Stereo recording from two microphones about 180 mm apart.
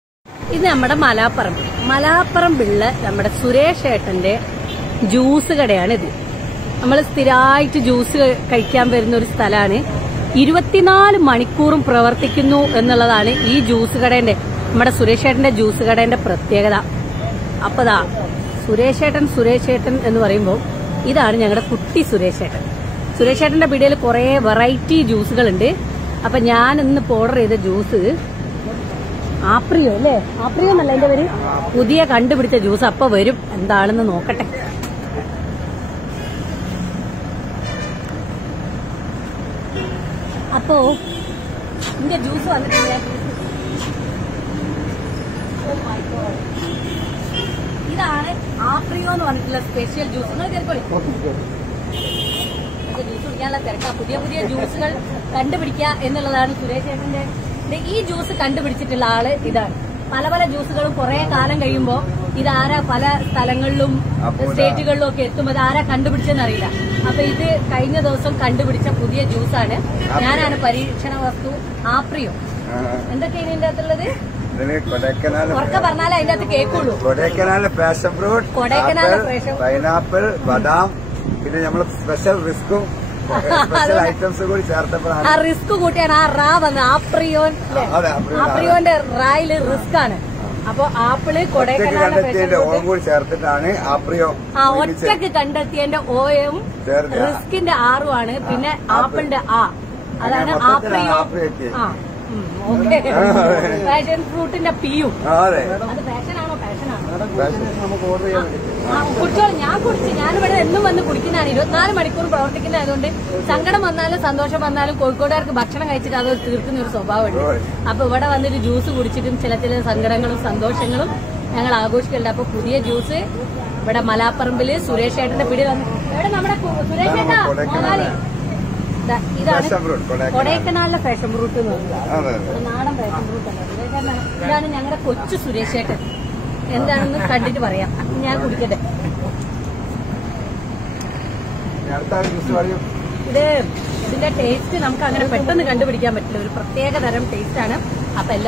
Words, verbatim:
ഇത് നമ്മുടെ മലാപ്പറമ്പ് മലാപ്പറമ്പുള്ള നമ്മുടെ സുരേഷ് ഏട്ടന്റെ ജ്യൂസ് കടയാണ് ഇത്. നമ്മൾ സ്ഥിരമായിട്ട് ജ്യൂസ് കഴിക്കാൻ വരുന്ന ഒരു സ്ഥലമാണ്. ഇരുപത്തിനാല് മണിക്കൂറും പ്രവർത്തിക്കുന്നു എന്നുള്ളതാണ് ഈ ജ്യൂസ് കടേന്റെ, നമ്മുടെ സുരേഷ് ഏട്ടന്റെ ജ്യൂസ് കടേന്റെ പ്രത്യേകത. അപ്പതാ സുരേഷ് ഏട്ടൻ സുരേഷ് ഏട്ടൻ എന്ന് പറയുമ്പോൾ ഇതാണ് ഞങ്ങളുടെ കുട്ടി സുരേഷ് ഏട്ടൻ. സുരേഷ് ഏട്ടന്റെ പിടിയിൽ കുറെ വെറൈറ്റി ജ്യൂസുകളുണ്ട്. അപ്പൊ ഞാൻ ഇന്ന് ഓർഡർ ചെയ്ത ജ്യൂസ് ആപ്രിയോ അല്ലേ, ആപ്രിയോ എന്നല്ല എന്റെ പേര്, പുതിയ കണ്ടുപിടിച്ച ജ്യൂസ്. അപ്പൊ വരും, എന്താണെന്ന് നോക്കട്ടെ. അപ്പോ എന്റെ ജ്യൂസ് വന്നിട്ടില്ലേ, ഇതാണ് ആപ്രിയോ എന്ന് പറഞ്ഞിട്ടുള്ള സ്പെഷ്യൽ ജ്യൂസ്. നിങ്ങൾ കേൾക്കോളി, ജ്യൂസ് കുടിക്കാനുള്ള തിരക്കാ. പുതിയ പുതിയ ജ്യൂസുകൾ കണ്ടുപിടിക്കുക എന്നുള്ളതാണ് സുരേഷ് ഏട്ടന്റെ. ഈ ജ്യൂസ് കണ്ടുപിടിച്ചിട്ടുള്ള ആള് ഇതാണ്. പല പല ജ്യൂസുകളും കുറെ കാലം കഴിയുമ്പോ ഇതാരാ പല സ്ഥലങ്ങളിലും സ്റ്റേറ്റുകളിലും ഒക്കെ എത്തുമ്പോൾ ആരാ കണ്ടുപിടിച്ചെന്ന് അറിയില്ല. അപ്പൊ ഇത് കഴിഞ്ഞ ദിവസം കണ്ടുപിടിച്ച പുതിയ ജ്യൂസാണ്. ഞാനാണ് പരീക്ഷണ വസ്തു ആപ്രിയോ. എന്തൊക്കെയാണ് ഇതിന്റെ അകത്തുള്ളത്? ഉറക്കെ പറഞ്ഞാലേ അതിന്റെ അകത്ത് കേൾക്കുള്ളൂ. Kodaikanal passion fruit, Kodaikanal pineapple, ബദാം, പിന്നെ നമ്മള് സ്പെഷ്യൽ റിസ്കും ഐറ്റംസ് കൂടി ചേർത്തപ്പോഴാണ് ആ റിസ്ക് കൂട്ടിയാണ് ആ റാ വന്നത്. ആപ്രിയോൻ, ആപ്രിയോന്റെ റായില് റിസ്ക് ആണ്. അപ്പൊ ആപ്പിള് കൊടൈക്കനാല് കൂടി ചേർത്തിട്ടാണ് ആപ്രിയോ. ആ ഒറ്റക്ക് കണ്ടെത്തിയതിന്റെ ഓയും റിസ്കിന്റെ ആറുമാണ്, പിന്നെ ആപ്പിളിന്റെ ആ, അതാണ് ആപ്രിയോ. ആ ഓക്കെ, പാഷൻ ഫ്രൂട്ടിന്റെ പിയും. അത് പാഷനാണോ? പാഷനാണോ? കുടിച്ചോളൂ. ഞാൻ കുടിച്ച്, ഞാനിവിടെ എന്നും വന്ന് കുടിക്കുന്നതാണ്. ഇരുപത്തിനാല് മണിക്കൂർ പ്രവർത്തിക്കുന്നതായതുകൊണ്ട് സങ്കടം വന്നാലും സന്തോഷം വന്നാലും കോഴിക്കോടുകാർക്ക് ഭക്ഷണം കഴിച്ചിട്ട് അത് തീർക്കുന്ന ഒരു സ്വഭാവമുണ്ട്. അപ്പൊ ഇവിടെ വന്നിട്ട് ജ്യൂസ് കുടിച്ചിട്ടും ചില ചില സങ്കടങ്ങളും സന്തോഷങ്ങളും ഞങ്ങൾ ആഘോഷിക്കുന്നുണ്ട്. അപ്പൊ പുതിയ ജ്യൂസ് ഇവിടെ മലാപ്പറമ്പില് സുരേഷ് ഏട്ടന്റെ പിടി വന്നു. ഇവിടെ നമ്മുടെ സുരേഷ് ഏട്ടാ മോനാലി, ഇതാണ് കൊടൈക്കനാലിലെ ഫാഷൻ ഫ്രൂട്ട് എന്ന് പറയുന്നത്. നാടൻ ഫാഷൻ ഫ്രൂട്ട് അല്ല. ഇതാണ് ഞങ്ങളുടെ കൊച്ചു സുരേഷ് ഏട്ടൻ. എന്താണെന്ന് കണ്ടിട്ട് പറയാം. ഞാൻ കുടിക്കട്ടെ. ഇത് ഇതിന്റെ ടേസ്റ്റ് നമുക്ക് അങ്ങനെ പെട്ടെന്ന് കണ്ടുപിടിക്കാൻ പറ്റില്ല. ഒരു പ്രത്യേക തരം ടേസ്റ്റ് ആണ്. അപ്പൊ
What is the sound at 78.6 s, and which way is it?
Speech, 5° left (ahead or behind).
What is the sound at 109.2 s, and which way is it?
A woman's voice, centre (ahead or behind).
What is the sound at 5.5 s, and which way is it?
Speech, centre (ahead or behind).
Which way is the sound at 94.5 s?
Centre (ahead or behind).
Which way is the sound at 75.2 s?
5° right (ahead or behind).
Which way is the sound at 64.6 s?
Centre (ahead or behind).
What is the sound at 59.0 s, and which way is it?
A woman's voice, 5° left (ahead or behind).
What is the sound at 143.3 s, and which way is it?
A woman's voice, 10° left (ahead or behind).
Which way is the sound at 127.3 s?
Centre (ahead or behind).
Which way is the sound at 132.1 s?
Centre (ahead or behind).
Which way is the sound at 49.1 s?
10° right (ahead or behind).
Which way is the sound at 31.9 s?
10° right (ahead or behind).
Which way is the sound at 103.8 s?
5° left (ahead or behind).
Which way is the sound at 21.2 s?
Centre (ahead or behind).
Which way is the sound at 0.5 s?
Centre (ahead or behind).